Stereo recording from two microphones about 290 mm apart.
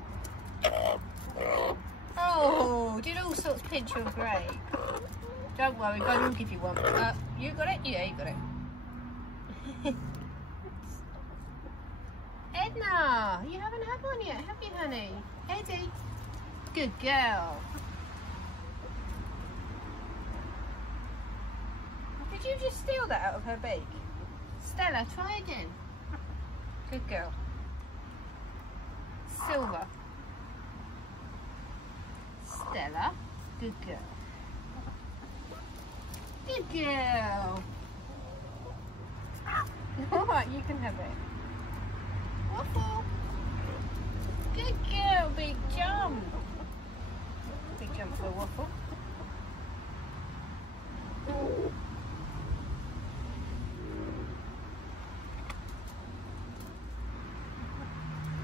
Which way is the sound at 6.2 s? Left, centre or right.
Centre.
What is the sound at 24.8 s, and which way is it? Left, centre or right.
Speech, centre.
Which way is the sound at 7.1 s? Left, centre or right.
Centre.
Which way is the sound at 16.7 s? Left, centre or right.
Centre.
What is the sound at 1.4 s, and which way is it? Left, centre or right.
Crow, centre.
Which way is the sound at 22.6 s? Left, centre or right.
Centre.